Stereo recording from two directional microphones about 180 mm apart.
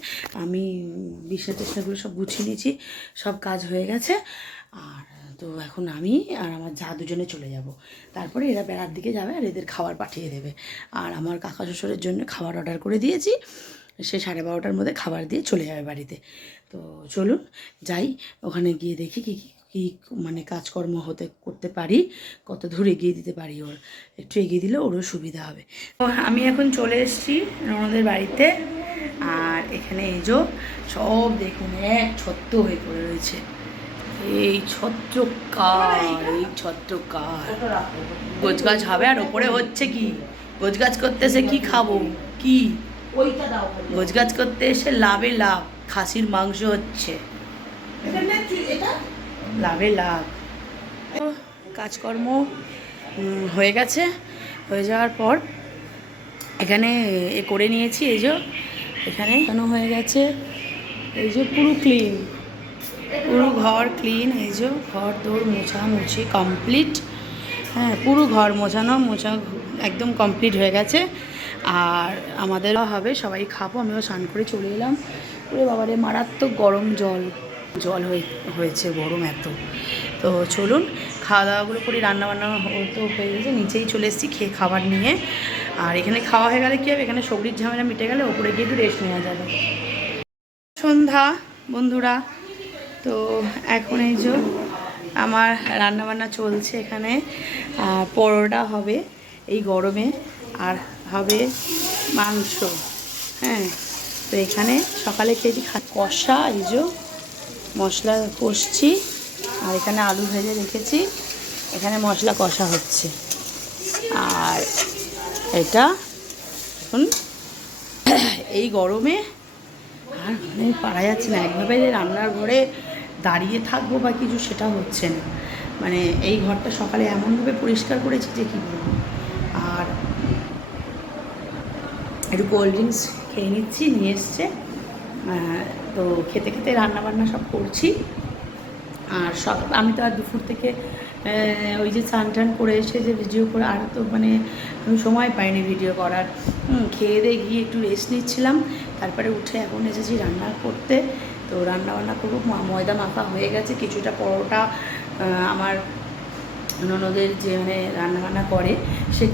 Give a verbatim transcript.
আমি বিছনা টিছনাগুলো সব গুছিয়ে নিয়েছি, সব কাজ হয়ে গেছে। আর তো এখন আমি আর আমার যা দুজনে চলে যাব, তারপরে এরা বেড়ার দিকে যাবে আর এদের খাবার পাঠিয়ে দেবে। আর আমার কাকা শ্বশুরের জন্য খাবার অর্ডার করে দিয়েছি, সে সাড়ে বারোটার মধ্যে খাবার দিয়ে চলে যাবে বাড়িতে। তো চলুন যাই, ওখানে গিয়ে দেখি কী কী মানে কাজকর্ম হতে করতে পারি, কত দূর এগিয়ে দিতে পারি। ওর একটু এগিয়ে দিলে ওরও সুবিধা হবে। তো আমি এখন চলে এসেছি ননদের বাড়িতে। আর এখানে এই যে সব দেখুন এক ছত্র হয়ে পড়ে রয়েছে, এই ছত্রকার এই ছত্রকার গোছগাছ হবে। আর ওপরে হচ্ছে কি, গোছগাছ করতে এসে কি খাবো, কি ওইটা দাও, গোছগাছ করতে এসে লাভে লাভ, খাসির মাংস হচ্ছে, লাভে লাভ। কাজকর্ম হয়ে গেছে, হয়ে যাওয়ার পর এখানে এ করে নিয়েছি। এই যে এখানে কেন হয়ে গেছে, এই যে পুরো ক্লিন, পুরো ঘর ক্লিন। এই যে ঘর দৌড় মোছামুছি কমপ্লিট, হ্যাঁ পুরো ঘর মোছানো মোছা একদম কমপ্লিট হয়ে গেছে। আর আমাদেরও হবে, সবাই খাবো। আমিও স্নান করে চলে এলাম। ওরে বাবারে মারাত্মক গরম জল জল হয়ে হয়েছে গরম এত। তো চলুন খাওয়া দাওয়াগুলো করি, রান্নাবান্না তো হয়ে গেছে, নিচেই চলে এসেছি খেয়ে খাবার নিয়ে। আর এখানে খাওয়া হয়ে গেলে কী হবে, এখানে সবজির ঝামেলা মিটে গেলে ওপরে গিয়ে একটু রেস্ট নেওয়া যাবে। সন্ধ্যা বন্ধুরা, তো এখন এই যে আমার রান্নাবান্না চলছে এখানে। পরোটা হবে এই গরমে, আর হবে মাংস, হ্যাঁ। তো এখানে সকালে খেয়েছি কষা, এই যে মশলা কষছি। আর এখানে আলু ভেজে রেখেছি, এখানে মশলা কষা হচ্ছে। আর এটা এখন এই গরমে আর মানে পারা যাচ্ছে না, একভাবে রান্নার ঘরে দাঁড়িয়ে থাকবো বা কিছু সেটা হচ্ছে না। মানে এই ঘরটা সকালে এমনভাবে পরিষ্কার করেছি যে কী বলবো। আর একটু কোল্ড ড্রিঙ্কস খেয়ে নিচ্ছি, নিয়ে এসছে। তো খেতে খেতে রান্নাবান্না সব করছি। আর সব আমি তো আর দুপুর থেকে ওই যে স্নান টান করে এসে যে ভিডিও করে, আর তো মানে আমি সময় পাইনি ভিডিও করার। খেয়ে দিয়ে গিয়ে একটু রেস্ট নিচ্ছিলাম, তারপরে উঠে এখন এসেছি রান্না করতে। তো রান্না বান্না করবো, ময়দা মাখা হয়ে গেছে। কিছুটা পরোটা আমার ননদের যে মানে রান্নাবান্না করে সে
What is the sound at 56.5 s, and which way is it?
A woman's voice, 10° left (ahead or behind).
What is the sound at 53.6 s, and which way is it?
A woman's voice, centre (ahead or behind).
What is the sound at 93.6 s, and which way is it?
A woman's voice, 5° left (ahead or behind).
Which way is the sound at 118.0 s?
Centre (ahead or behind).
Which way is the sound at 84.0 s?
5° right (ahead or behind).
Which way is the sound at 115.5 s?
Centre (ahead or behind).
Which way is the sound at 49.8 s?
10° left (ahead or behind).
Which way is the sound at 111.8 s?
5° right (ahead or behind).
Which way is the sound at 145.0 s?
10° left (ahead or behind).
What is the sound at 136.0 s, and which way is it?
A woman's voice, 10° left (ahead or behind).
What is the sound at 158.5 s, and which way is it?
A woman's voice, 10° left (ahead or behind).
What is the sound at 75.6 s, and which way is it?
Speech, 15° left (ahead or behind).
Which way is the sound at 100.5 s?
5° left (ahead or behind).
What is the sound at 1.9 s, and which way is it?
Speech, centre (ahead or behind).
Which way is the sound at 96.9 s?
5° right (ahead or behind).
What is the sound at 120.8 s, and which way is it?
A woman's voice, centre (ahead or behind).